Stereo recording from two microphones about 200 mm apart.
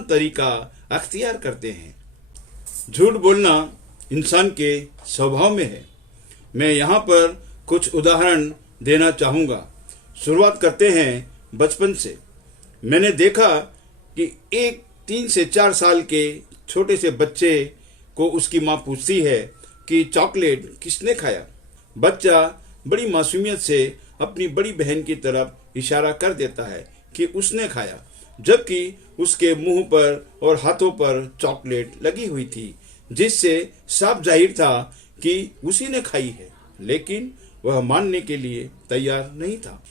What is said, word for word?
तरीका अख्तियार करते हैं। झूठ बोलना इंसान के स्वभाव में है। मैं यहाँ पर कुछ उदाहरण देना चाहूँगा। शुरुआत करते हैं बचपन से। मैंने देखा कि एक तीन से चार साल के छोटे से बच्चे को उसकी माँ पूछती है कि चॉकलेट किसने खाया। बच्चा बड़ी मासूमियत से अपनी बड़ी बहन की तरफ इशारा कर देता है कि उसने खाया, जबकि उसके मुंह पर और हाथों पर चॉकलेट लगी हुई थी, जिससे साफ जाहिर था कि उसी ने खाई है, लेकिन वह मानने के लिए तैयार नहीं था।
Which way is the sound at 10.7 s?
40° right (ahead or behind).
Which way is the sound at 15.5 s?
55° right (ahead or behind).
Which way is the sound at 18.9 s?
40° right (ahead or behind).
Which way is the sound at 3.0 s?
50° right (ahead or behind).